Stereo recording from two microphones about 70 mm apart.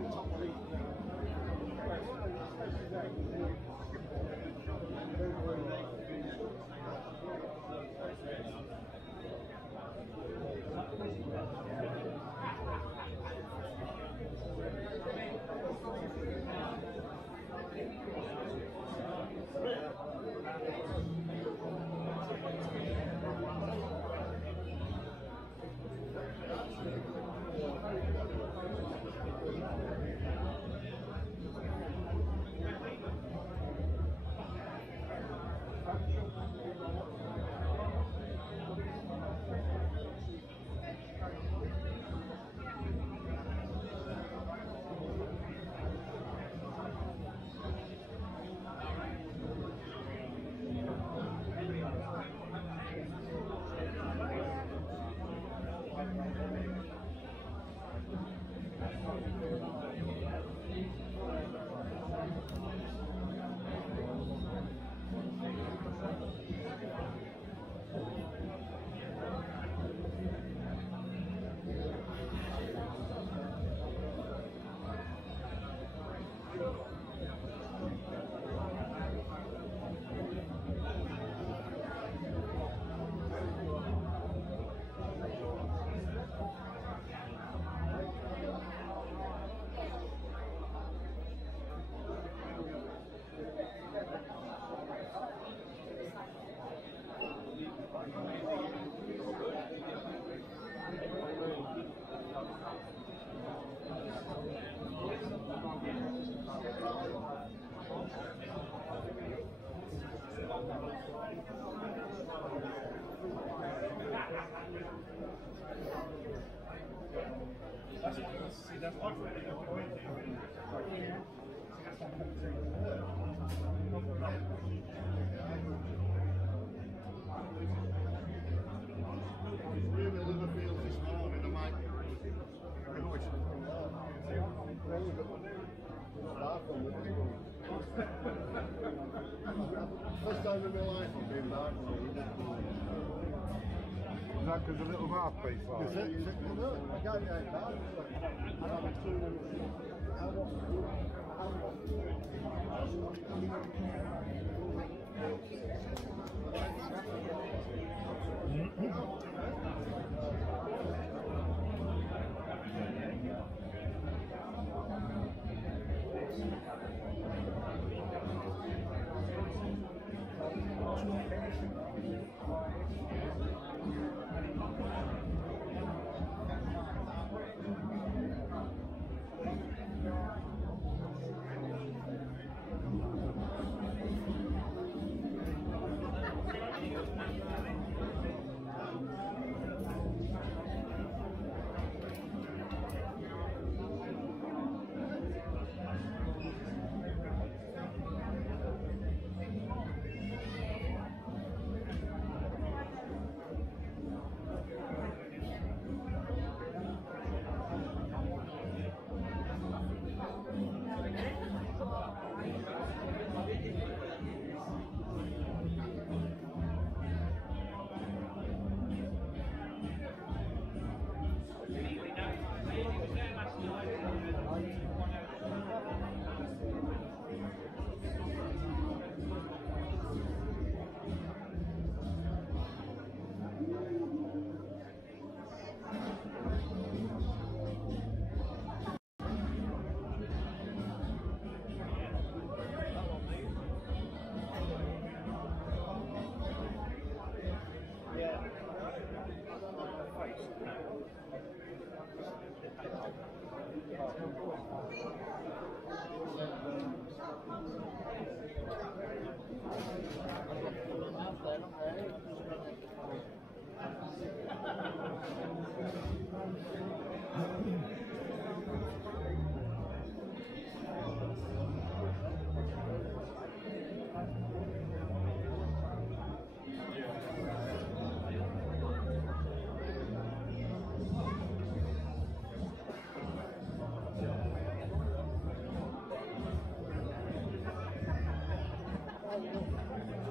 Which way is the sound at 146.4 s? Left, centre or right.
Right.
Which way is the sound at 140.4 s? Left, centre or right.
Left.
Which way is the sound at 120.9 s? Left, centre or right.
Left.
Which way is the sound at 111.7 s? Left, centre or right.
Right.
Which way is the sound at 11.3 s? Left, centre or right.
Centre.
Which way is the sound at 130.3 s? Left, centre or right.
Centre.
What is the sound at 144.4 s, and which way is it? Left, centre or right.
A man's voice, right.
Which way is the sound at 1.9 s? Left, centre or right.
Right.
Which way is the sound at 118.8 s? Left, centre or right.
Centre.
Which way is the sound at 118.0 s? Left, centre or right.
Centre.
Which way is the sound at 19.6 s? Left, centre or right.
Left.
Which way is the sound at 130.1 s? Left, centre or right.
Centre.